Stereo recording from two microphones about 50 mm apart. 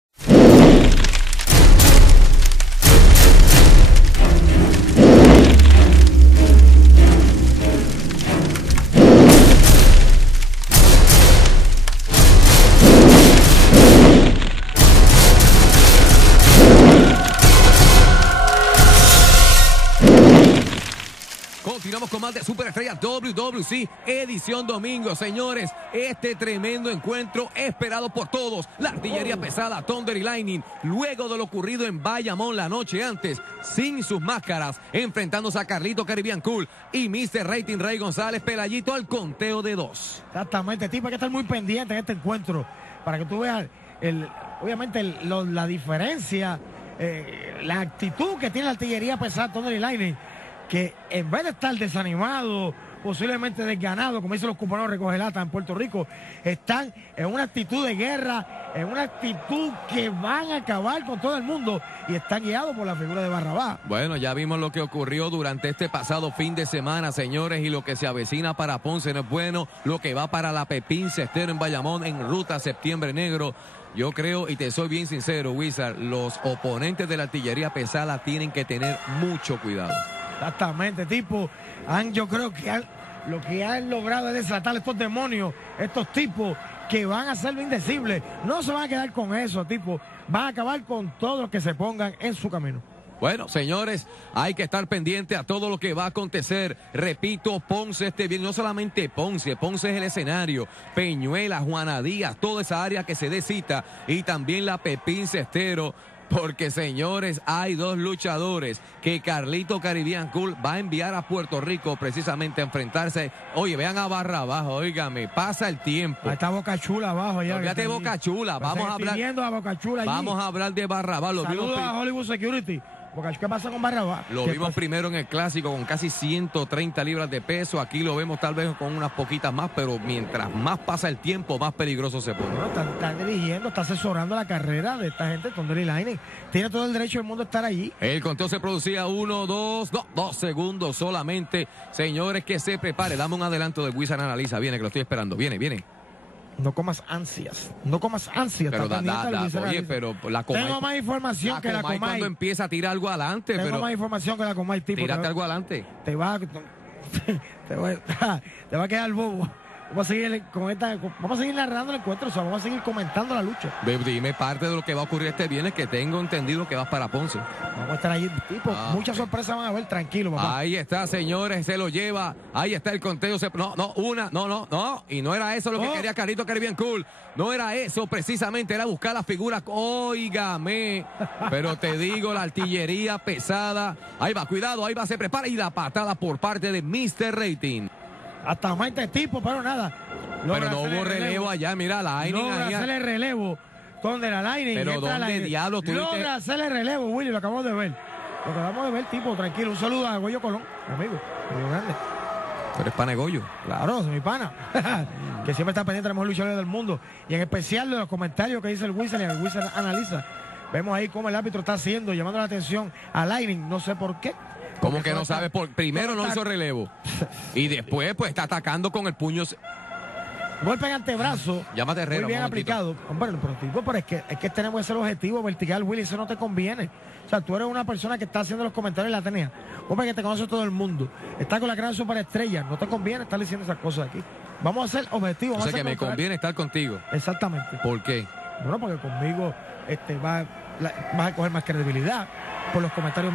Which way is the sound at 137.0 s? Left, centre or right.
Right.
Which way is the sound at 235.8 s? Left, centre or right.
Right.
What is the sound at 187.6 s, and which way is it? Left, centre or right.
A man's voice, right.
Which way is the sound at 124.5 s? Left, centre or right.
Right.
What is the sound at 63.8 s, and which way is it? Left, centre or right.
A man's voice, right.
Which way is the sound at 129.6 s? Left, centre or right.
Right.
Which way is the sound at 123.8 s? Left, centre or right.
Centre.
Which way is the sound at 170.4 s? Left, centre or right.
Right.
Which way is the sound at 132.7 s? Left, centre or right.
Right.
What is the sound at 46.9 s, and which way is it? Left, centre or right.
A man's voice, right.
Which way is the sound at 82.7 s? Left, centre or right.
Right.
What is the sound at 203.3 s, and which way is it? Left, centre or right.
A man's voice, right.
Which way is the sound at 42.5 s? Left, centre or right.
Right.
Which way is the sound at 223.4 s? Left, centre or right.
Right.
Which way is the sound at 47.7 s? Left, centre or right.
Centre.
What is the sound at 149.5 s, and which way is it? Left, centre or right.
Speech, right.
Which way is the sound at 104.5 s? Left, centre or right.
Right.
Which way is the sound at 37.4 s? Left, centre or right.
Right.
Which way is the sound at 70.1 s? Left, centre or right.
Right.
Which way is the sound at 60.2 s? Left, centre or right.
Right.